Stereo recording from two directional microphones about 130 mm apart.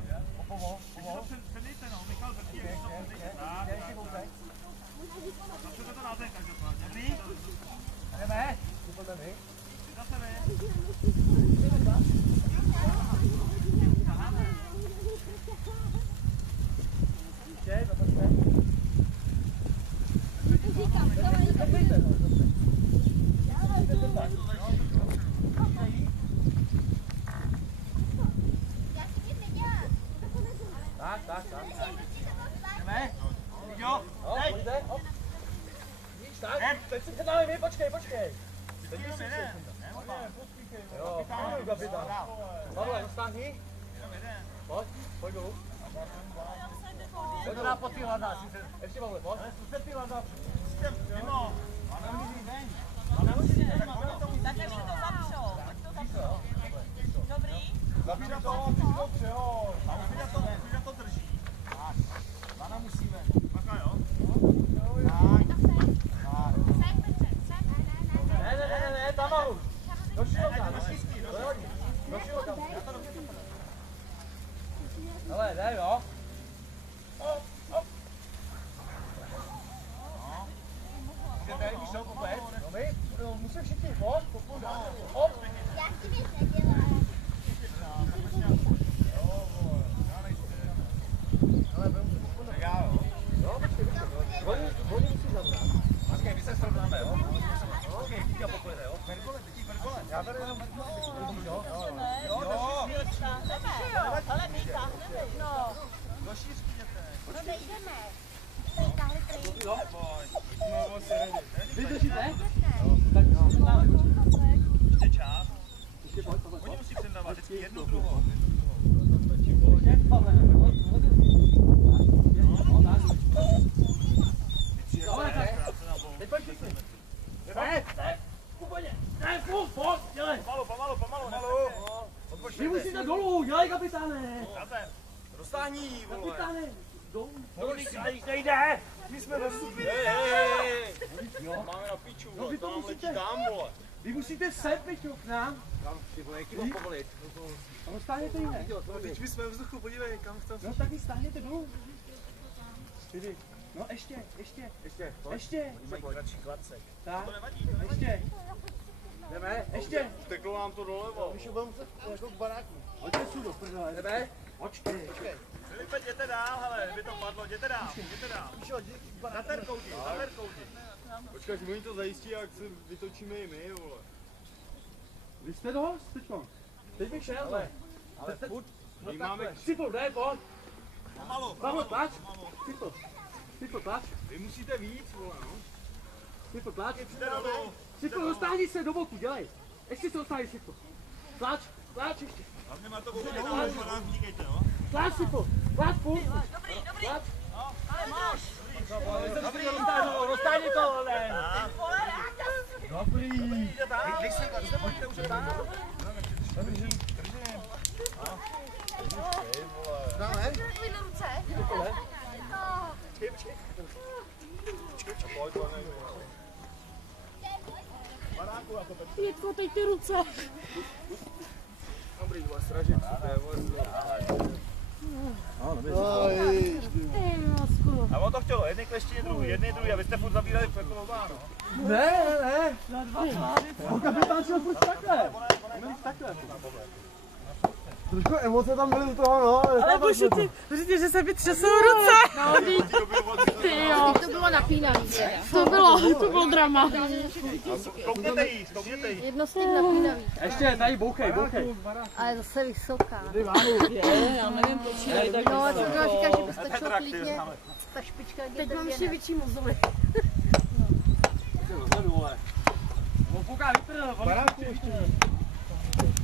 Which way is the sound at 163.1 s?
10° right (ahead or behind).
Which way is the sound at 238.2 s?
20° right (ahead or behind).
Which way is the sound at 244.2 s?
35° right (ahead or behind).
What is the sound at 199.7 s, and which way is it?
Chatter, 10° left (ahead or behind).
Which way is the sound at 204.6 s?
60° right (ahead or behind).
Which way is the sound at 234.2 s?
25° left (ahead or behind).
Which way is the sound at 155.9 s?
15° left (ahead or behind).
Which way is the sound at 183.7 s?
5° right (ahead or behind).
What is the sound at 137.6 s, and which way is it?
Speech, centre (ahead or behind).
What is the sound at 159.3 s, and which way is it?
Speech, 10° left (ahead or behind).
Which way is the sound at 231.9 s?
20° right (ahead or behind).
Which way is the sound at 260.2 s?
25° left (ahead or behind).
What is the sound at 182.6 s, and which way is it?
Speech, 35° right (ahead or behind).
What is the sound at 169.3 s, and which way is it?
Speech, 15° left (ahead or behind).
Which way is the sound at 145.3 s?
Centre (ahead or behind).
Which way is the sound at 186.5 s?
5° right (ahead or behind).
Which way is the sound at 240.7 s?
5° right (ahead or behind).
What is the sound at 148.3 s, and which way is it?
Speech, 5° left (ahead or behind).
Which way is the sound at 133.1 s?
15° right (ahead or behind).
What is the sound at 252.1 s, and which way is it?
Speech, 20° right (ahead or behind).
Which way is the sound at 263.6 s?
5° left (ahead or behind).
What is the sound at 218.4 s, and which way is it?
Speech, 40° left (ahead or behind).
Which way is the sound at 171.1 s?
10° left (ahead or behind).